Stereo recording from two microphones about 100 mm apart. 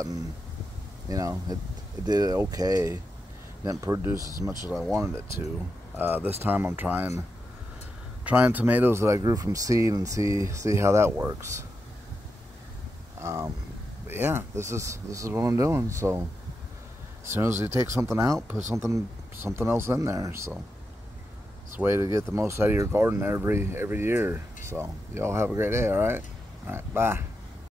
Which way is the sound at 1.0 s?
35° right (ahead or behind).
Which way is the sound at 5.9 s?
20° right (ahead or behind).